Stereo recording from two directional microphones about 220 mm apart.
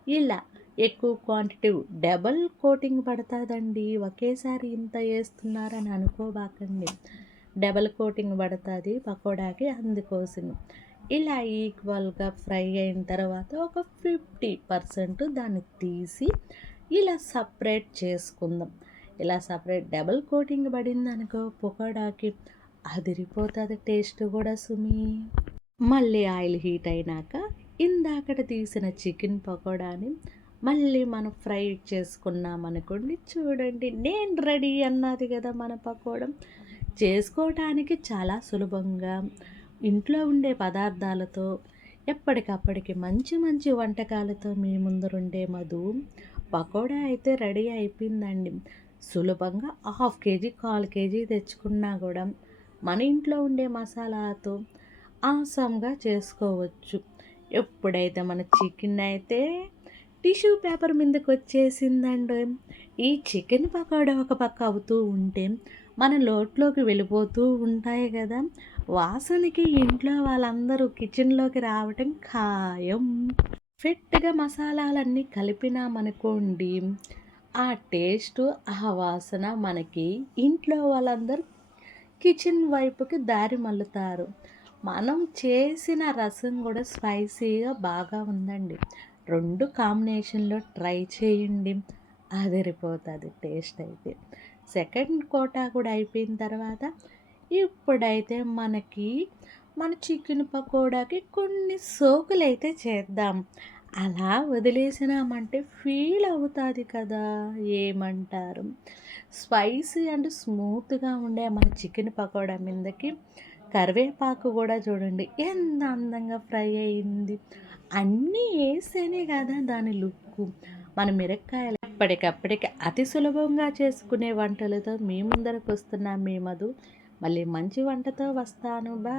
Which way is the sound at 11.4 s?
10° right (ahead or behind).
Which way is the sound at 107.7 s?
10° right (ahead or behind).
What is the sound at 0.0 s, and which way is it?
A woman's voice, 15° right (ahead or behind).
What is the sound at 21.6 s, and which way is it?
A woman's voice, 15° right (ahead or behind).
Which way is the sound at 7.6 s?
10° right (ahead or behind).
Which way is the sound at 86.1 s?
15° right (ahead or behind).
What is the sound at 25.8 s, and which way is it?
A woman's voice, centre (ahead or behind).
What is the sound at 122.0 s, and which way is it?
A woman's voice, 5° right (ahead or behind).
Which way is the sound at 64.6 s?
15° right (ahead or behind).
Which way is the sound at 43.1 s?
5° right (ahead or behind).